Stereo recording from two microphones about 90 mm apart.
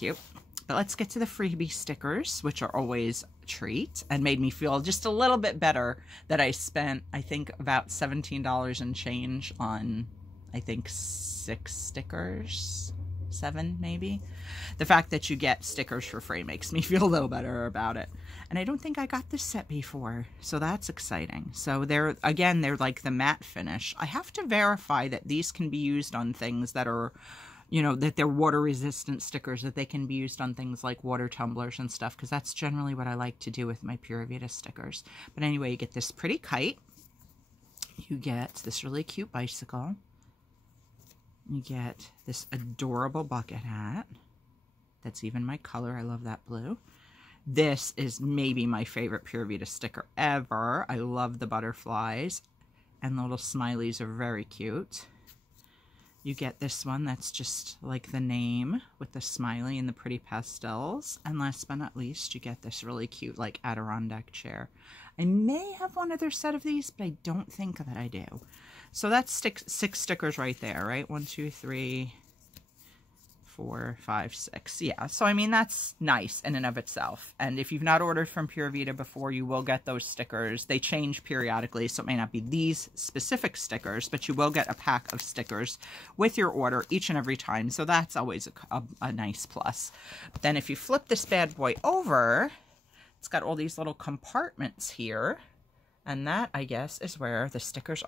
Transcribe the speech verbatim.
Cute. But let's get to the freebie stickers, which are always a treat and made me feel just a little bit better that I spent, I think, about seventeen dollars and change on, I think, six stickers, seven maybe. The fact that you get stickers for free makes me feel a little better about it. And I don't think I got this set before, so that's exciting. So they're, again, they're like the matte finish. I have to verify that these can be used on things that are, you know, that they're water resistant stickers, that they can be used on things like water tumblers and stuff, because that's generally what I like to do with my Pura Vida stickers. But anyway, you get this pretty kite. You get this really cute bicycle. You get this adorable bucket hat. That's even my color. I love that blue. This is maybe my favorite Pura Vida sticker ever. I love the butterflies, and the little smileys are very cute. You get this one that's just like the name with the smiley and the pretty pastels. And last but not least, you get this really cute like Adirondack chair. I may have one other set of these, but I don't think that I do. So that's six, six stickers right there, right? One, two, three, four, five, six. Yeah, so I mean, that's nice in and of itself. And if you've not ordered from Pura Vida before, you will get those stickers. They change periodically, so it may not be these specific stickers, but you will get a pack of stickers with your order each and every time. So that's always a, a, a nice plus. But then if you flip this bad boy over, it's got all these little compartments here. And that, I guess, is where the stickers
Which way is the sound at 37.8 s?
5° right (ahead or behind).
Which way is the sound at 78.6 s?
20° right (ahead or behind).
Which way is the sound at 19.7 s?
Centre (ahead or behind).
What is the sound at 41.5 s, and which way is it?
Speech, 5° right (ahead or behind).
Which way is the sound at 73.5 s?
10° right (ahead or behind).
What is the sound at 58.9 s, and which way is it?
Speech, 5° right (ahead or behind).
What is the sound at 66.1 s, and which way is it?
Speech, 10° right (ahead or behind).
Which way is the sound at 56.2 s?
5° right (ahead or behind).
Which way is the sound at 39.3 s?
5° right (ahead or behind).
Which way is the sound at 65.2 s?
25° right (ahead or behind).